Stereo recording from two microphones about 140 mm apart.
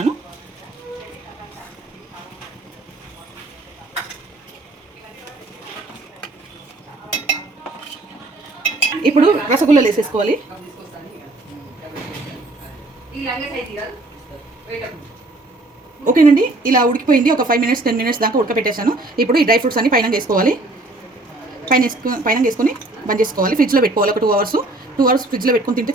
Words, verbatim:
ఇప్పుడు రసగుల్లాలు వేసేసుకోవాలి. ఓకేనండి, ఇలా ఉడికిపోయింది. ఒక ఫైవ్ మినిట్స్ టెన్ మినిట్స్ దాకా ఉడకబెట్టేశాను. ఇప్పుడు ఈ డ్రై ఫ్రూట్స్ అన్ని పైన వేసుకోవాలి. పైన వేసుకు పైన వేసుకొని బంద్ చేసుకోవాలి. ఫ్రిడ్జ్లో పెట్టుకోవాలి ఒక టూ అవర్స్ టూ అవర్స్ ఫ్రిడ్జ్లో పెట్టుకొని తింటే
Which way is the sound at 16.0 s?
75° right (ahead or behind).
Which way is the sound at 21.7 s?
80° right.